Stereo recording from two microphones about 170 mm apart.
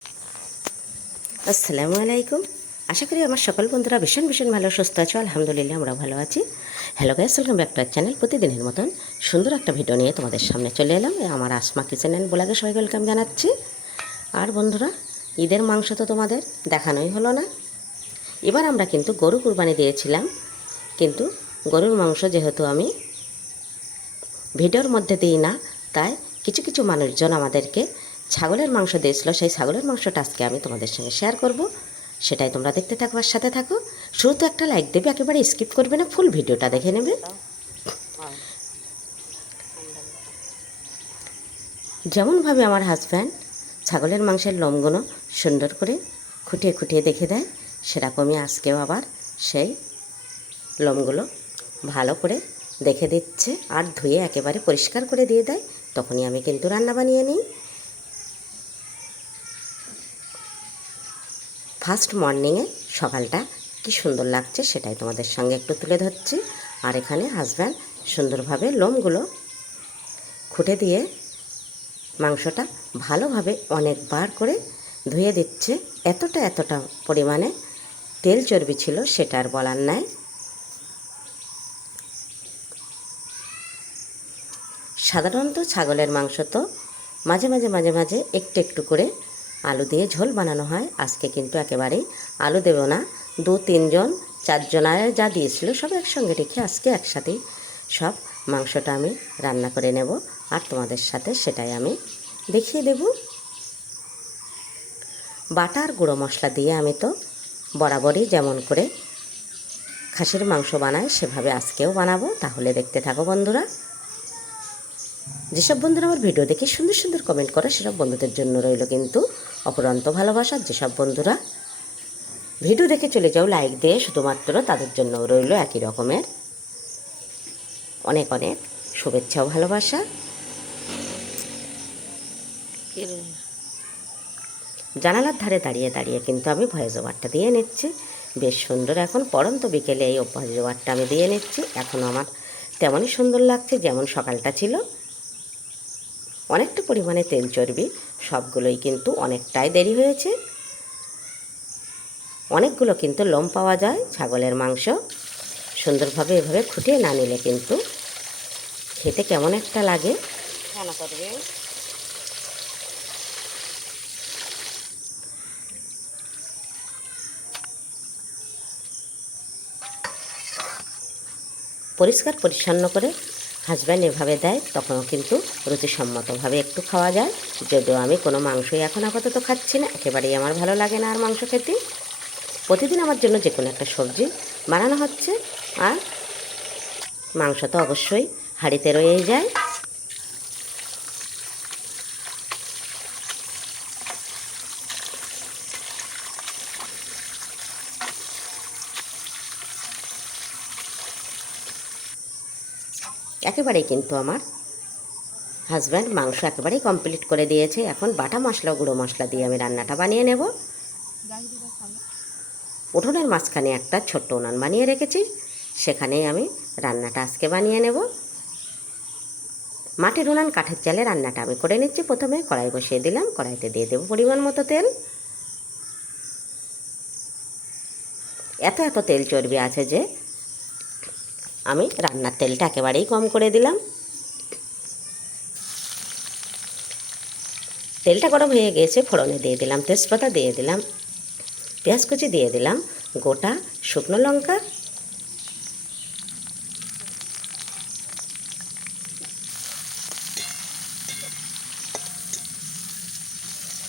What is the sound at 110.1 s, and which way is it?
Speech, 15° left (ahead or behind).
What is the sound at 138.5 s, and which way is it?
Speech, 5° left (ahead or behind).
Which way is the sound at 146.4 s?
15° left (ahead or behind).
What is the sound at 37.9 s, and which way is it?
Cricket, 45° left (ahead or behind).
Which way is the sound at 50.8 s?
15° left (ahead or behind).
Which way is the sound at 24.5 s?
25° left (ahead or behind).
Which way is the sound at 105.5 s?
15° left (ahead or behind).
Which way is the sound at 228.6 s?
15° left (ahead or behind).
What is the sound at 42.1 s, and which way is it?
Speech, 20° left (ahead or behind).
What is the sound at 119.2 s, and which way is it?
Speech, centre (ahead or behind).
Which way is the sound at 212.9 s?
15° left (ahead or behind).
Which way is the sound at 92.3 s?
15° left (ahead or behind).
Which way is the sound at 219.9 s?
15° left (ahead or behind).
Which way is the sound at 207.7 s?
15° left (ahead or behind).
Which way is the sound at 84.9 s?
15° left (ahead or behind).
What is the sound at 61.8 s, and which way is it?
Speech, 15° left (ahead or behind).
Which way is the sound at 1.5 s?
20° left (ahead or behind).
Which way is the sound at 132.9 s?
Centre (ahead or behind).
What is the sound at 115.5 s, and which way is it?
Speech, 15° left (ahead or behind).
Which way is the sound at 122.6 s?
20° left (ahead or behind).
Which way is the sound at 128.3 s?
10° left (ahead or behind).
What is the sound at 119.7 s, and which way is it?
Speech, 25° left (ahead or behind).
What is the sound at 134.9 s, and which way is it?
Speech, 10° left (ahead or behind).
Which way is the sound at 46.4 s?
20° left (ahead or behind).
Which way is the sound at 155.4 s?
5° left (ahead or behind).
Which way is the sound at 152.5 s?
10° left (ahead or behind).